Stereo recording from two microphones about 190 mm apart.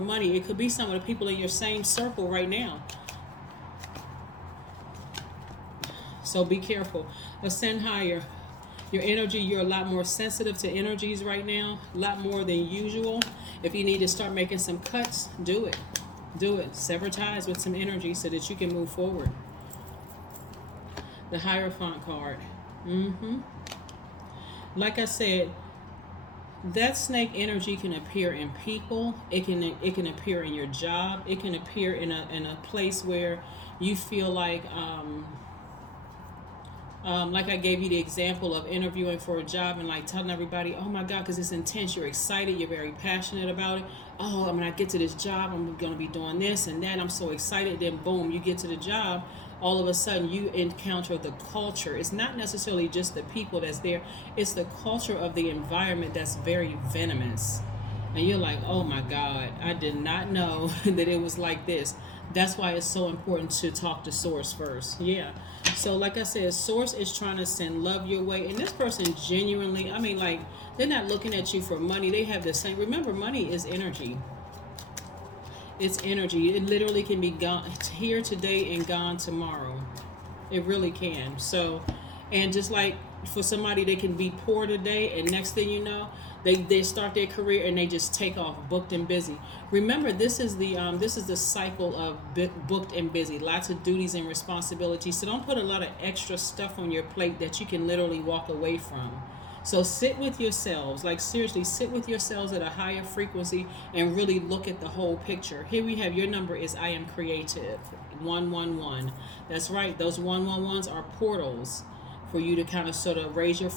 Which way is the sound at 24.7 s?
40° left (ahead or behind).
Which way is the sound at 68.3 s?
40° left (ahead or behind).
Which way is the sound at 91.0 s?
40° left (ahead or behind).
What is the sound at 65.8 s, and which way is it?
Speech, 40° left (ahead or behind).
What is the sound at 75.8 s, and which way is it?
Speech, 40° left (ahead or behind).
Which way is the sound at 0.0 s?
40° left (ahead or behind).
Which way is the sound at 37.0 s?
40° left (ahead or behind).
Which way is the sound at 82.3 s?
45° left (ahead or behind).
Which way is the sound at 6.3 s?
40° left (ahead or behind).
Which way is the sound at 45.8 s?
40° left (ahead or behind).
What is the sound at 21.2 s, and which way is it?
A woman's voice, 40° left (ahead or behind).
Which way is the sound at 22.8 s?
40° left (ahead or behind).